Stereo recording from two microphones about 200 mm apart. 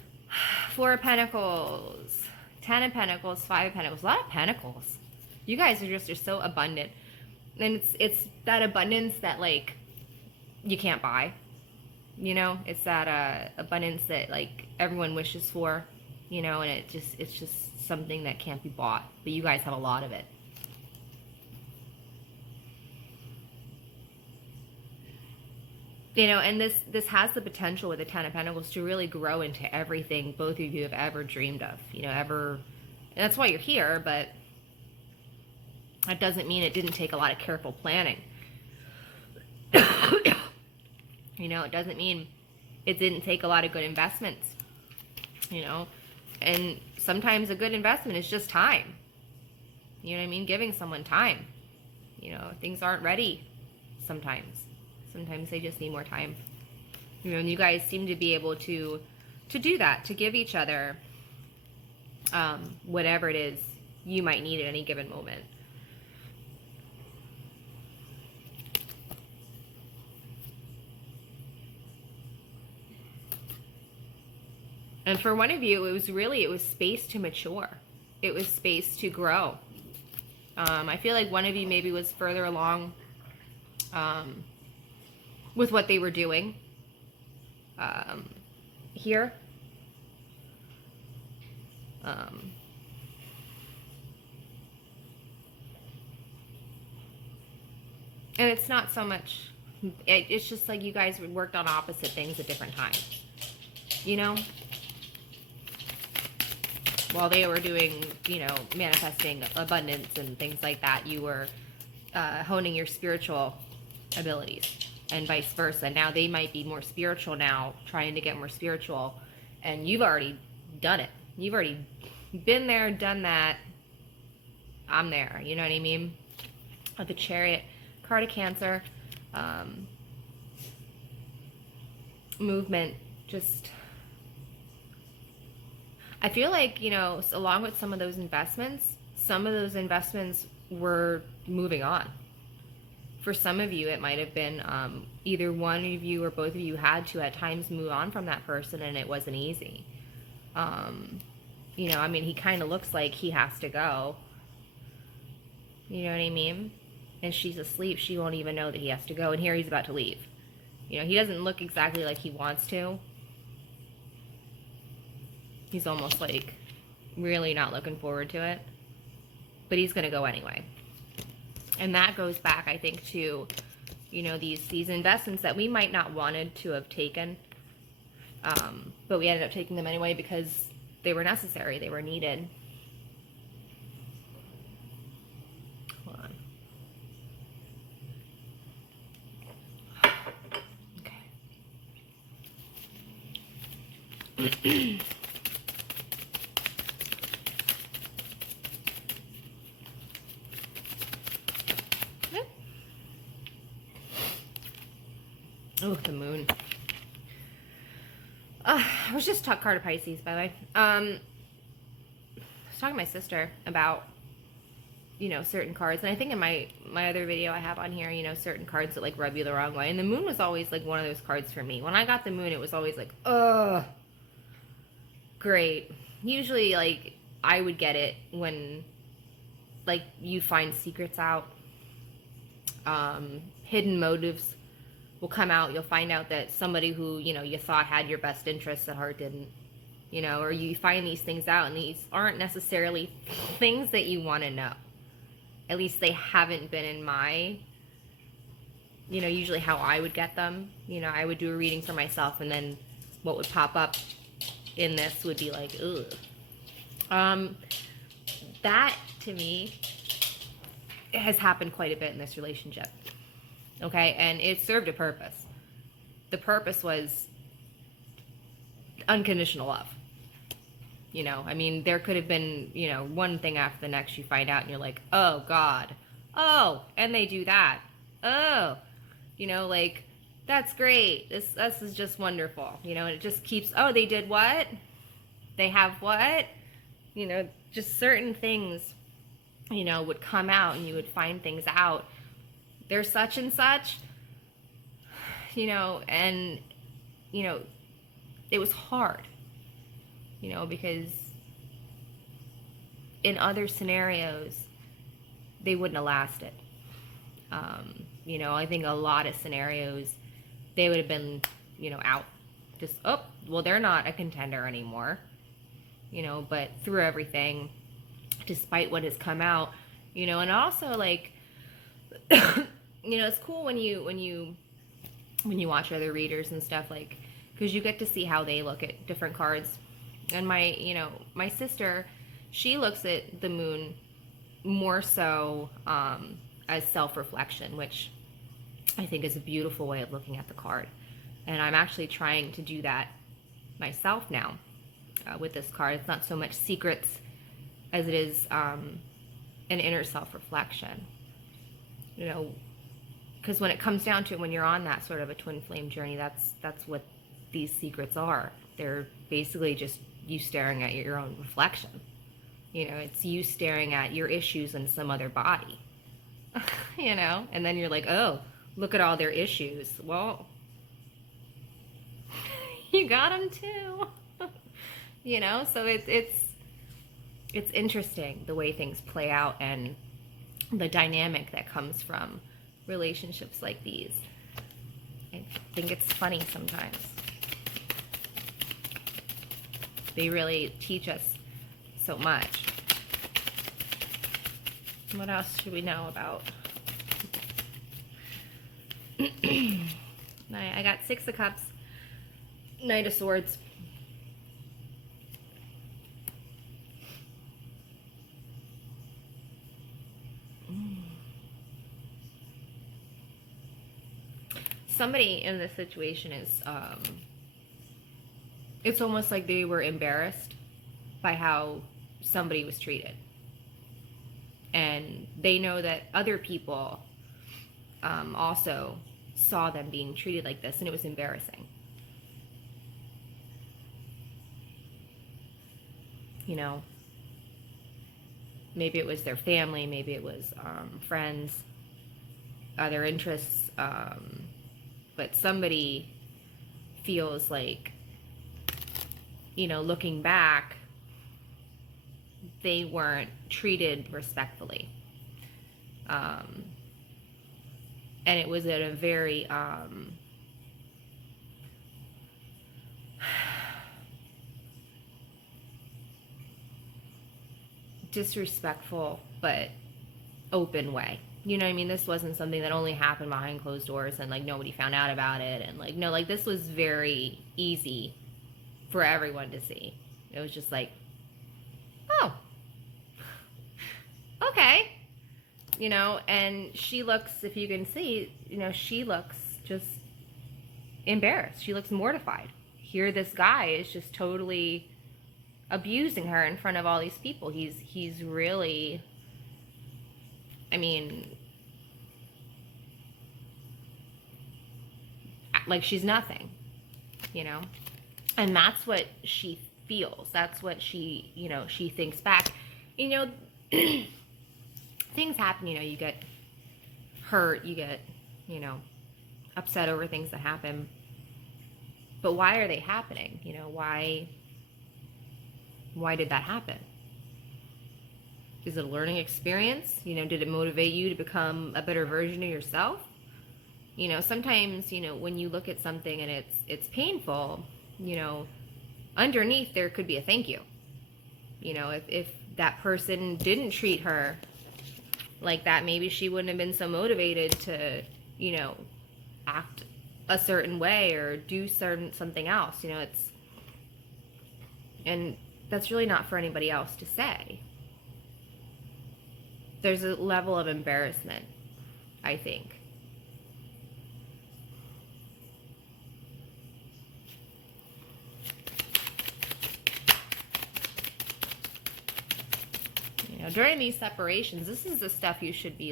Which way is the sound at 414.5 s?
15° right (ahead or behind).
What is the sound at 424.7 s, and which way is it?
A woman's voice, 10° right (ahead or behind).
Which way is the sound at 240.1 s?
15° right (ahead or behind).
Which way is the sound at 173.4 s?
65° left (ahead or behind).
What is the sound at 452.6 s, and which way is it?
Speech, 10° right (ahead or behind).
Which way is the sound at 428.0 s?
15° right (ahead or behind).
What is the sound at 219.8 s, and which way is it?
A woman's voice, 15° right (ahead or behind).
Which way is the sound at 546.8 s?
30° right (ahead or behind).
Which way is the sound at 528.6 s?
15° right (ahead or behind).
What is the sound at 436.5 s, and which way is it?
Speech, 20° right (ahead or behind).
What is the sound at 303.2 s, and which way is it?
A woman's voice, 15° right (ahead or behind).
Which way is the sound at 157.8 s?
25° right (ahead or behind).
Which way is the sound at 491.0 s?
10° right (ahead or behind).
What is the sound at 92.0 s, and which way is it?
Speech, 20° right (ahead or behind).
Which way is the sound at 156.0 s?
20° right (ahead or behind).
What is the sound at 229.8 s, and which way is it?
A woman's voice, 10° right (ahead or behind).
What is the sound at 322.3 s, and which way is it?
A woman's voice, 15° right (ahead or behind).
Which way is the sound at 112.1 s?
15° right (ahead or behind).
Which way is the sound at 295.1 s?
15° right (ahead or behind).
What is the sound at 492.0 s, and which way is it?
A woman's voice, 20° right (ahead or behind).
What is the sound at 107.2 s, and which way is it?
A woman's voice, 15° right (ahead or behind).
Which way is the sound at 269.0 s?
15° right (ahead or behind).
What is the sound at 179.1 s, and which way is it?
A woman's voice, 15° right (ahead or behind).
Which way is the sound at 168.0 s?
25° right (ahead or behind).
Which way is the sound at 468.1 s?
15° right (ahead or behind).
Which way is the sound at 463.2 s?
15° right (ahead or behind).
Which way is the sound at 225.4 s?
15° right (ahead or behind).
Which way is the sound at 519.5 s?
15° right (ahead or behind).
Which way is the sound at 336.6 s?
15° right (ahead or behind).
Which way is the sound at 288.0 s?
10° right (ahead or behind).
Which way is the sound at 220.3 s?
30° right (ahead or behind).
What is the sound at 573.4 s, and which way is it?
A woman's voice, 15° right (ahead or behind).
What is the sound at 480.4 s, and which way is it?
A woman's voice, 10° right (ahead or behind).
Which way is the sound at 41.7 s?
15° right (ahead or behind).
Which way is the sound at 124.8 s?
15° right (ahead or behind).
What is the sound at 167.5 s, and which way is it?
Speech, 25° right (ahead or behind).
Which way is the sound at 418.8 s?
15° right (ahead or behind).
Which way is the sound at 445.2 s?
15° right (ahead or behind).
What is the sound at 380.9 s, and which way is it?
A woman's voice, 15° right (ahead or behind).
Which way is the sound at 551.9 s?
15° right (ahead or behind).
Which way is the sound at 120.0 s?
15° right (ahead or behind).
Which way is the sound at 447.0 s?
10° right (ahead or behind).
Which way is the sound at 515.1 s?
15° right (ahead or behind).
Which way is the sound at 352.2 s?
15° right (ahead or behind).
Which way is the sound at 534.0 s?
15° right (ahead or behind).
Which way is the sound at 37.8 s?
15° right (ahead or behind).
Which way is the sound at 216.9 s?
30° right (ahead or behind).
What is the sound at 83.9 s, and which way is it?
Speech, 15° right (ahead or behind).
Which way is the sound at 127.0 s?
20° right (ahead or behind).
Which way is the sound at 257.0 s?
15° right (ahead or behind).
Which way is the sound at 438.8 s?
20° right (ahead or behind).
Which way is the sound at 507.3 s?
15° right (ahead or behind).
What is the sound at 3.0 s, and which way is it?
A woman's voice, 15° right (ahead or behind).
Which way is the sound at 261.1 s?
20° right (ahead or behind).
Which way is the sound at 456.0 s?
15° right (ahead or behind).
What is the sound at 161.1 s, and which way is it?
Speech, 25° right (ahead or behind).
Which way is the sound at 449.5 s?
10° right (ahead or behind).